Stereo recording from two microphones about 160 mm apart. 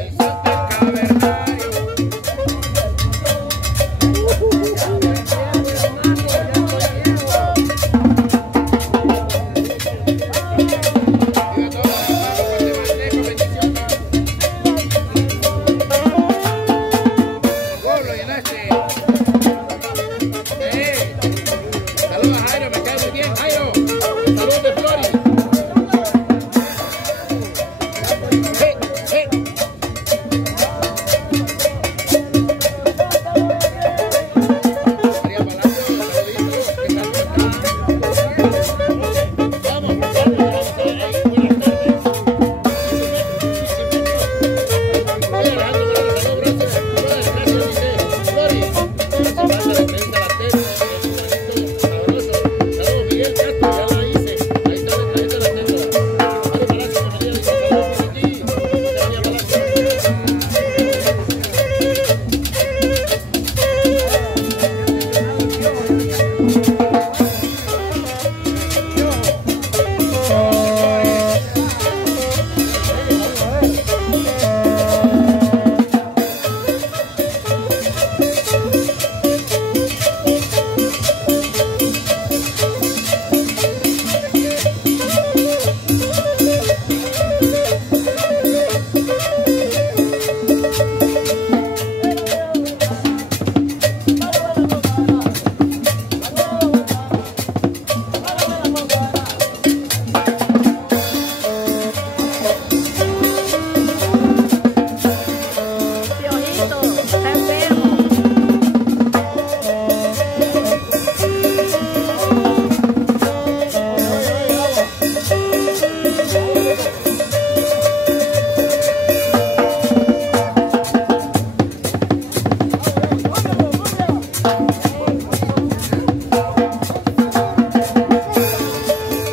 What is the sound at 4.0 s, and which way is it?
Music, 20° right (ahead or behind).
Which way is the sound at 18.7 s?
25° right (ahead or behind).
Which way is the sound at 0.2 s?
20° right (ahead or behind).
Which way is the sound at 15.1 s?
30° right (ahead or behind).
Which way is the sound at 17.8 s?
70° right (ahead or behind).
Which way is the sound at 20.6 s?
90° right.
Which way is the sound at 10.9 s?
30° right (ahead or behind).